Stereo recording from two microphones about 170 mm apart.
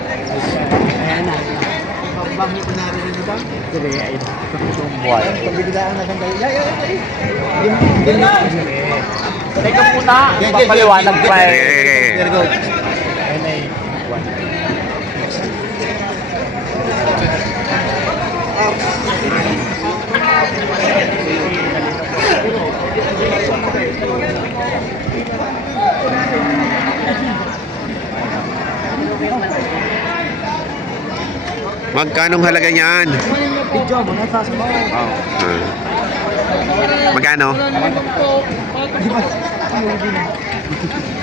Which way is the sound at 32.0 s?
25° right (ahead or behind).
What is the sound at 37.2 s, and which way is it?
Speech, 15° right (ahead or behind).